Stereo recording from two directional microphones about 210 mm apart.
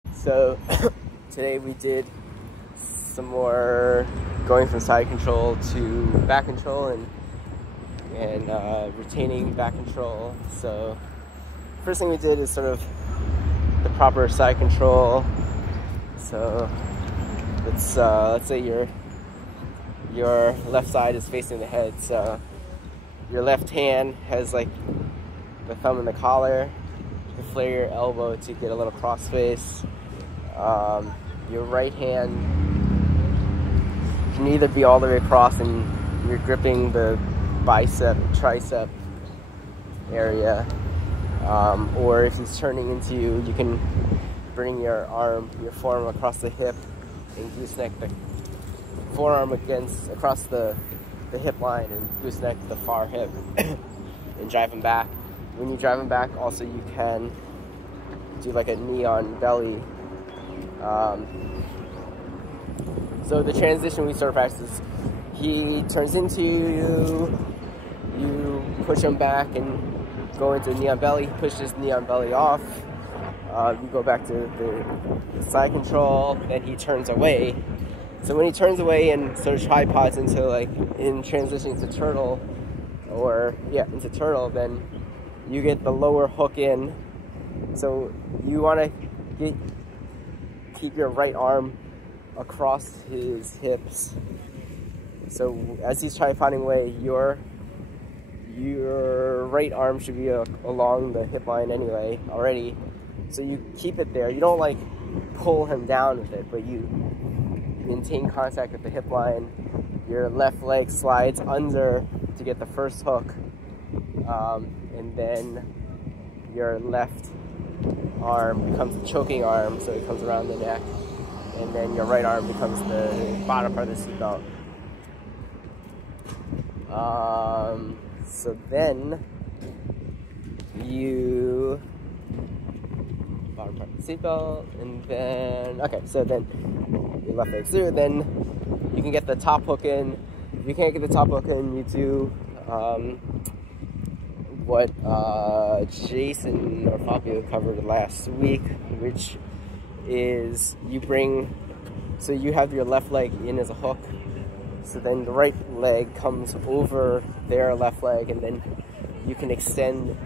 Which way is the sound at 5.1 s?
Centre (ahead or behind).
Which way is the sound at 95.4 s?
15° right (ahead or behind).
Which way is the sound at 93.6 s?
20° right (ahead or behind).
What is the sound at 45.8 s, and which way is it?
Speech, 20° right (ahead or behind).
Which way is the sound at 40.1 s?
15° right (ahead or behind).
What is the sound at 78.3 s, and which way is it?
Speech, 20° right (ahead or behind).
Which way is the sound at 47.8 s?
25° right (ahead or behind).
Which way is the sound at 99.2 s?
10° left (ahead or behind).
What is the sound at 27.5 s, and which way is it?
Speech, 35° right (ahead or behind).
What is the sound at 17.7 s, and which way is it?
Speech, 20° right (ahead or behind).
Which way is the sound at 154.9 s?
15° right (ahead or behind).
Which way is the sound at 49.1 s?
25° right (ahead or behind).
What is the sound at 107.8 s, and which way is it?
Speech, 20° right (ahead or behind).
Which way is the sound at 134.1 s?
25° right (ahead or behind).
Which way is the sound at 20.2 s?
25° right (ahead or behind).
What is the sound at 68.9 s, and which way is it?
Speech, 25° right (ahead or behind).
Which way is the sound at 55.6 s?
5° right (ahead or behind).